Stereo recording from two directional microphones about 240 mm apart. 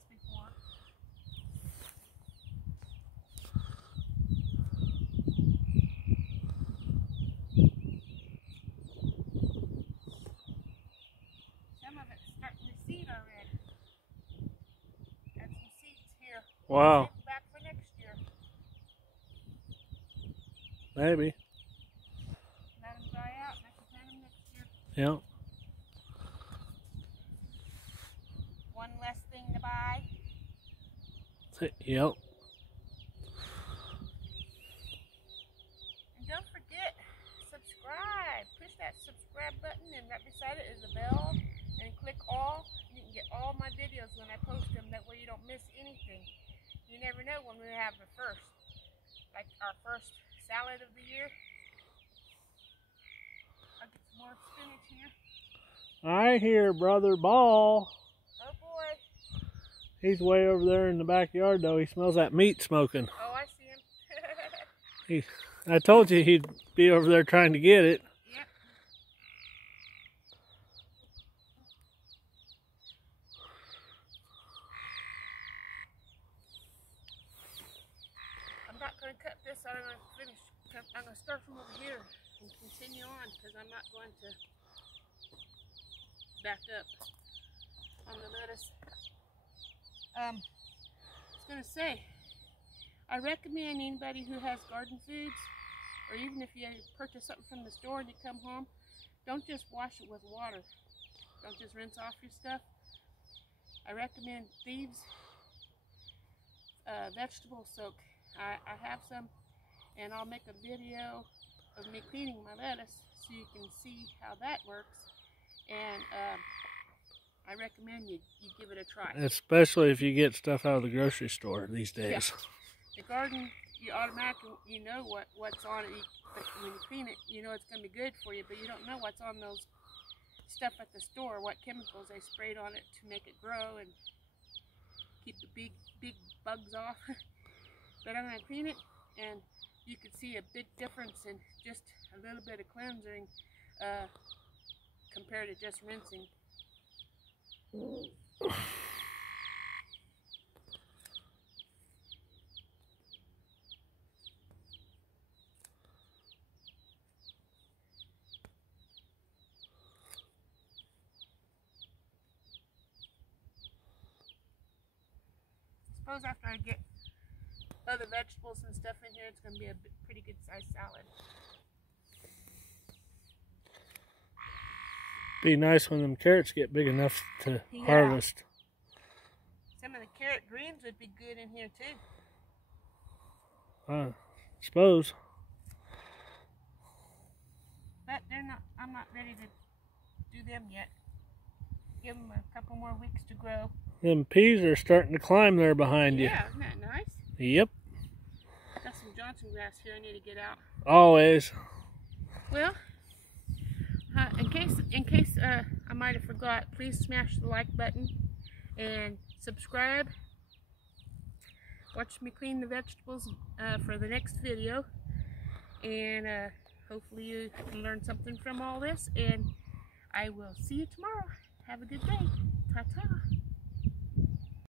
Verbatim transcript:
before. Some of it's starting to seed already. Got some seeds here. Wow. Back for next year. Maybe. Let them dry out and I can plant them next year. Yeah. One less thing to buy. Yep. And don't forget, subscribe. Push that subscribe button and right beside it is a bell. And click all. You can get all my videos when I post them. That way you don't miss anything. You never know when we have the first. Like our first salad of the year. I'll get some more spinach here. I hear Brother Ball. Oh boy. He's way over there in the backyard though. He smells that meat smoking. Oh, I see him. he, I told you he'd be over there trying to get it. Yep. I'm not going to cut this. I'm going to finish. I'm going to start from over here and continue on because I'm not going to back up on the lettuce. Um, I was going to say, I recommend anybody who has garden foods, or even if you purchase something from the store and you come home, don't just wash it with water. Don't just rinse off your stuff. I recommend Thieves uh, vegetable soak. I, I have some, and I'll make a video of me cleaning my lettuce so you can see how that works. And um, I recommend you, you give it a try. Especially if you get stuff out of the grocery store these days. Yeah. The garden, you automatically, you know what, what's on it. You, when you clean it, you know it's going to be good for you, but you don't know what's on those stuff at the store, what chemicals they sprayed on it to make it grow and keep the big, big bugs off. But I'm going to clean it, and you can see a big difference in just a little bit of cleansing uh, compared to just rinsing. Suppose after I get other vegetables and stuff in here, it's going to be a pretty good sized salad. Be nice when them carrots get big enough to yeah. harvest. Some of the carrot greens would be good in here too. I suppose. But they're not. I'm not ready to do them yet. Give them a couple more weeks to grow. Them peas are starting to climb there behind yeah, you. Yeah, isn't that nice? Yep. Got some Johnson grass here I need to get out. Always. Well. Uh, in case, in case uh, I might have forgot, please smash the like button and subscribe. Watch me clean the vegetables uh, for the next video, and uh, hopefully you can learn something from all this. And I will see you tomorrow. Have a good day. Ta-ta.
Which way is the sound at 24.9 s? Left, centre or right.
Centre.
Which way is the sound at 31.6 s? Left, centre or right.
Centre.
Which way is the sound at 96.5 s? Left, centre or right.
Centre.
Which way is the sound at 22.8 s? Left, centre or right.
Centre.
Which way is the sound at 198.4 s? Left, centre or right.
Centre.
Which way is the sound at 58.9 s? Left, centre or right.
Right.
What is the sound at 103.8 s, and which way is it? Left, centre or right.
Speech, centre.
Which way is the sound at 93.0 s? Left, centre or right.
Centre.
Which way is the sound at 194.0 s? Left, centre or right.
Centre.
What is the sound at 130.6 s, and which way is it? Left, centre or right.
Speech, centre.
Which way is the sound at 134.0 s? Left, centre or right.
Right.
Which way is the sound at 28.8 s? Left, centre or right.
Centre.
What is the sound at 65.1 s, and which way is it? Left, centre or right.
Speech, centre.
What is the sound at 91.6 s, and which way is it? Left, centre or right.
Speech, centre.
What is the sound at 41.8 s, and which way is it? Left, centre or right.
Speech, centre.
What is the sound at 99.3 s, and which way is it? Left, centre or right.
Speech, centre.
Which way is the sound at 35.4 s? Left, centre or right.
Right.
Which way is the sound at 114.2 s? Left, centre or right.
Centre.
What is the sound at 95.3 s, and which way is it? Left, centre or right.
Croak, left.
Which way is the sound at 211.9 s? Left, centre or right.
Centre.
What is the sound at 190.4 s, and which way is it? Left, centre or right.
Speech, centre.